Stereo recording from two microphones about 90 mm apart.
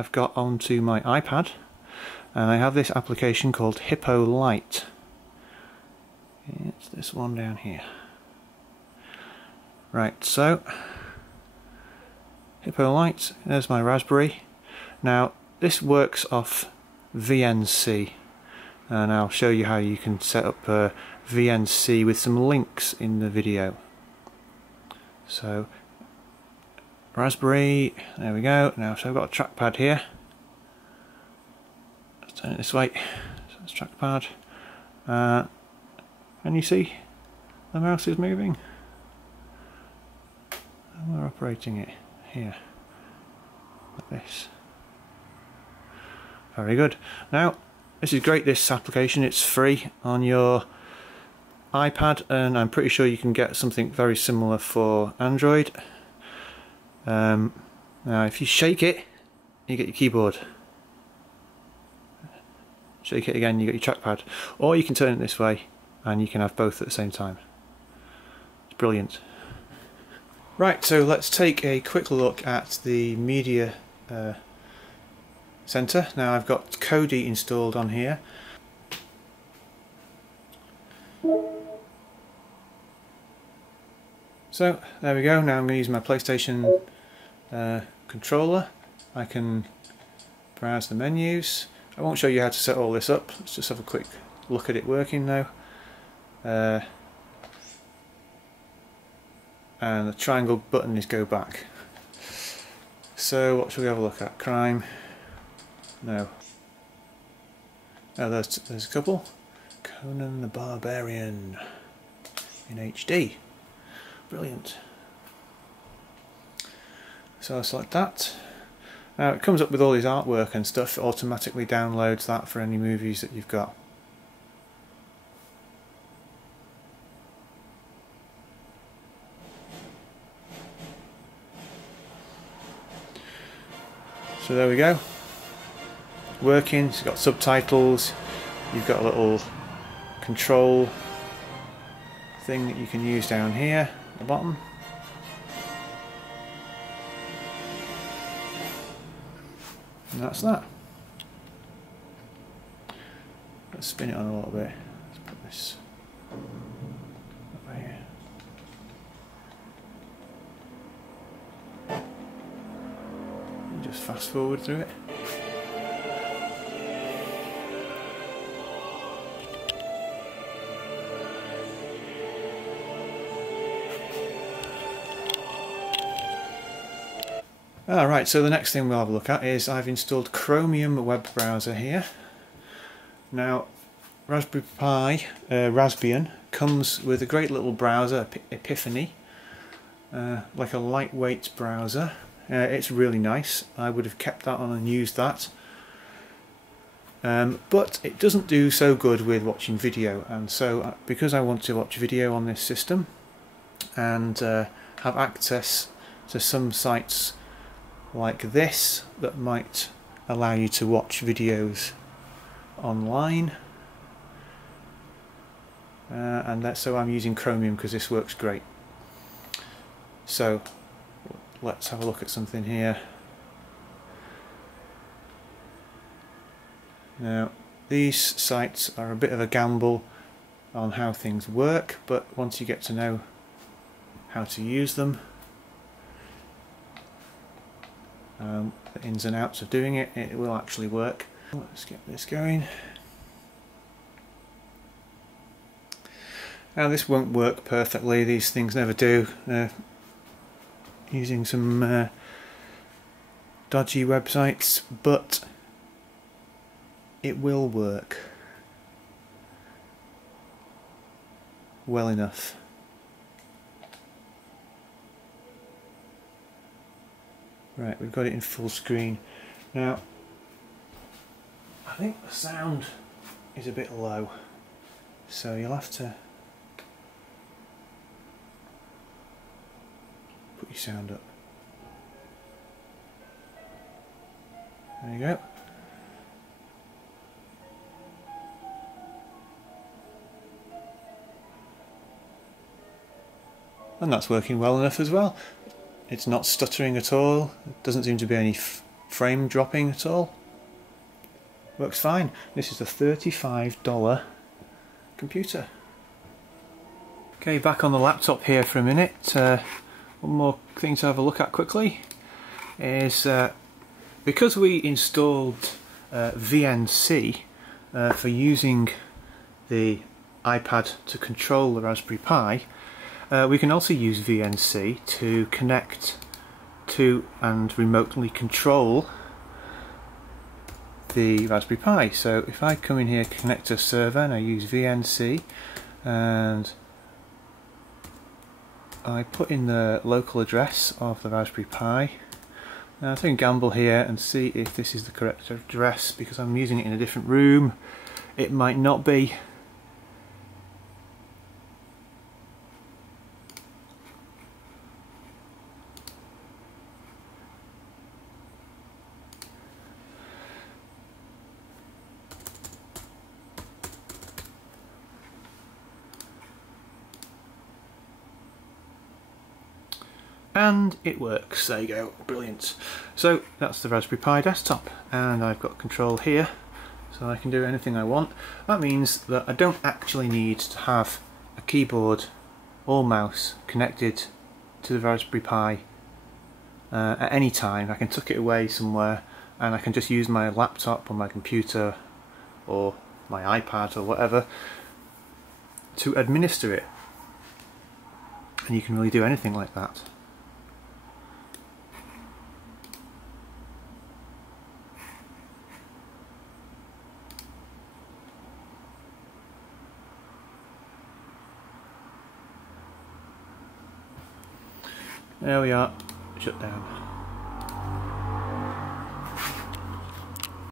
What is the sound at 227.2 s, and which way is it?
Speech, centre (ahead or behind).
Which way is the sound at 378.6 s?
15° right (ahead or behind).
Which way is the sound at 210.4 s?
Centre (ahead or behind).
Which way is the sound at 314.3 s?
5° right (ahead or behind).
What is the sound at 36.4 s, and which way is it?
Speech, 5° right (ahead or behind).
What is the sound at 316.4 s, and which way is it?
Speech, 15° right (ahead or behind).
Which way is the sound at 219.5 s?
Centre (ahead or behind).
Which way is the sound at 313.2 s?
20° left (ahead or behind).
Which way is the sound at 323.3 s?
20° right (ahead or behind).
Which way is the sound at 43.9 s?
5° right (ahead or behind).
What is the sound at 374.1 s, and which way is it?
Speech, 5° left (ahead or behind).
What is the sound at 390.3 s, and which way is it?
Speech, 5° right (ahead or behind).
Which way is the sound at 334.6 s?
20° right (ahead or behind).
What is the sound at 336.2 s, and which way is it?
Speech, 55° left (ahead or behind).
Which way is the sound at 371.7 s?
Centre (ahead or behind).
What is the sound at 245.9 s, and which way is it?
Speech, centre (ahead or behind).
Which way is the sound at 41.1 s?
5° left (ahead or behind).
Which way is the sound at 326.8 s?
20° right (ahead or behind).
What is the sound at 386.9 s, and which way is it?
Speech, centre (ahead or behind).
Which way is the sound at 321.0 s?
20° right (ahead or behind).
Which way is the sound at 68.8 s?
5° right (ahead or behind).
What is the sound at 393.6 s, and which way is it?
Speech, centre (ahead or behind).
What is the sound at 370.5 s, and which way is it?
Speech, 20° right (ahead or behind).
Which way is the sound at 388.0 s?
10° right (ahead or behind).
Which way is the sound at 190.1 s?
5° left (ahead or behind).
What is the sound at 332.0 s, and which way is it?
Speech, 20° right (ahead or behind).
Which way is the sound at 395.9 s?
20° right (ahead or behind).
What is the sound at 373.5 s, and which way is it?
Speech, 15° right (ahead or behind).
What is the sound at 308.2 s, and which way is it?
Speech, 20° left (ahead or behind).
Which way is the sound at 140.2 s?
Centre (ahead or behind).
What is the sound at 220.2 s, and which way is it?
Speech, centre (ahead or behind).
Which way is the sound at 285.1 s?
5° left (ahead or behind).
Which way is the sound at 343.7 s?
20° right (ahead or behind).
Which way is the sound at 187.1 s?
Centre (ahead or behind).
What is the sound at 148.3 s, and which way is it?
Music, 15° right (ahead or behind).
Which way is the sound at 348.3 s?
20° right (ahead or behind).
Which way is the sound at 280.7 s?
5° left (ahead or behind).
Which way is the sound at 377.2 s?
Centre (ahead or behind).